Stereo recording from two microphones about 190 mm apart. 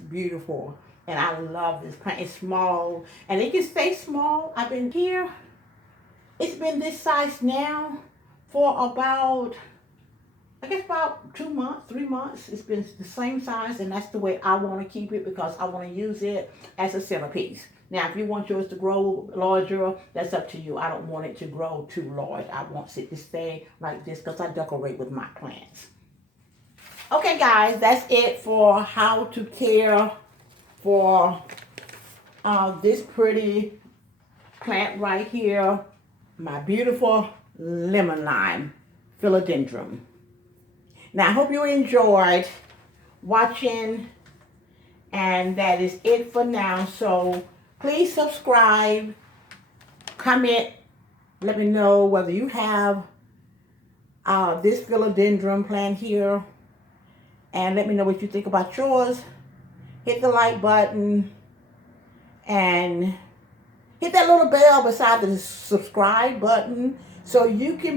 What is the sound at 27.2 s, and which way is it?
Speech, 5° right (ahead or behind).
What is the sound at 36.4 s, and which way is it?
Speech, 25° right (ahead or behind).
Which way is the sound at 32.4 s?
40° right (ahead or behind).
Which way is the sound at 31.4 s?
55° right (ahead or behind).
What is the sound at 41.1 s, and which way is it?
Speech, 10° right (ahead or behind).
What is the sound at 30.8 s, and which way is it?
Speech, 30° right (ahead or behind).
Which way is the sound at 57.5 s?
15° right (ahead or behind).